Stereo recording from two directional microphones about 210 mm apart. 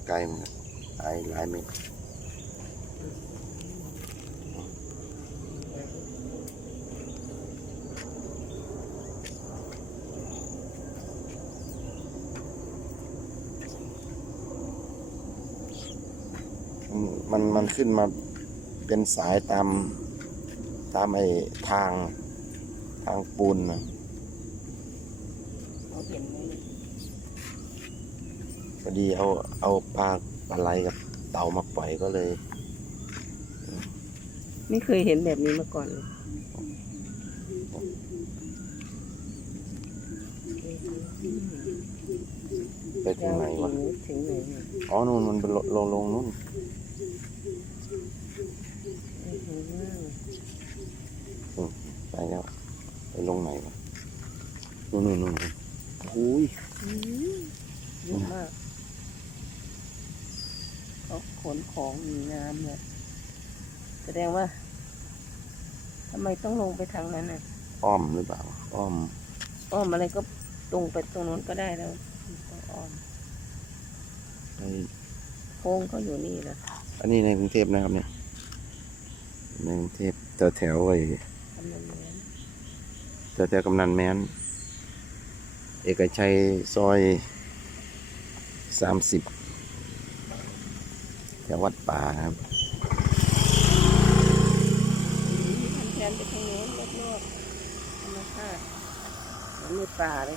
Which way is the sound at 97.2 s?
45° right (ahead or behind).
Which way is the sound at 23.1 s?
20° right (ahead or behind).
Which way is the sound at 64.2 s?
15° left (ahead or behind).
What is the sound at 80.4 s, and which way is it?
Speech, 10° right (ahead or behind).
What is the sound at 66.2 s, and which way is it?
Speech, 15° left (ahead or behind).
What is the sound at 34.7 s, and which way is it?
Speech, centre (ahead or behind).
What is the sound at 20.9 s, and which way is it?
Speech, 20° right (ahead or behind).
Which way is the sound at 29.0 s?
20° right (ahead or behind).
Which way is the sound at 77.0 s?
35° right (ahead or behind).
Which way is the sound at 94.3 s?
15° right (ahead or behind).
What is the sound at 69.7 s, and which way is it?
Speech, 10° left (ahead or behind).